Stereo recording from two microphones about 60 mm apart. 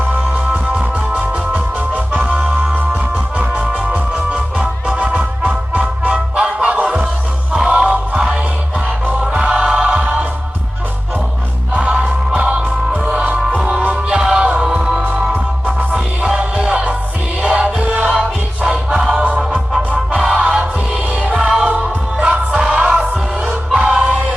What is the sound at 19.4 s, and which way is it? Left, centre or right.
Music, centre.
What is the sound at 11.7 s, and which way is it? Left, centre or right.
Music, centre.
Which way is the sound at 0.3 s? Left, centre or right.
Centre.